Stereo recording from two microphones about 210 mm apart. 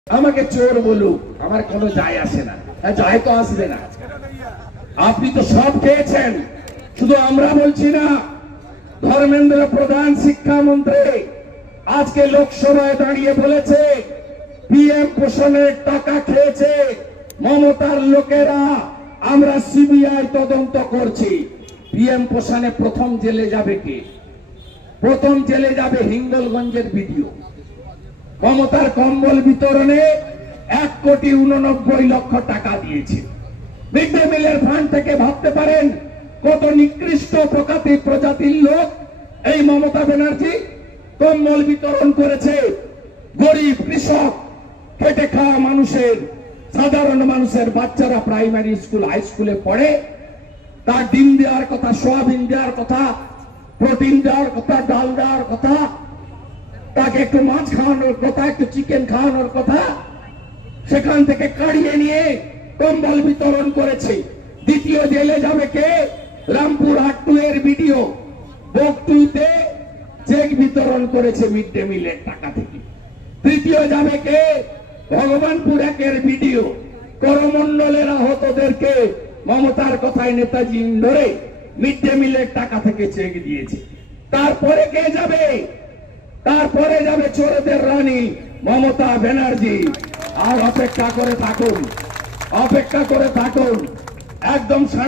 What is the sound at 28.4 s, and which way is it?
Music, 60° left (ahead or behind).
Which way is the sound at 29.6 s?
55° left (ahead or behind).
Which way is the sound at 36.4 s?
50° left (ahead or behind).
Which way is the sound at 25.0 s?
55° left (ahead or behind).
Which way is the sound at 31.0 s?
50° left (ahead or behind).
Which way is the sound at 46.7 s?
55° left (ahead or behind).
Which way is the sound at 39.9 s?
50° left (ahead or behind).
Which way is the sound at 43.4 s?
55° left (ahead or behind).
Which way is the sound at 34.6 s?
50° left (ahead or behind).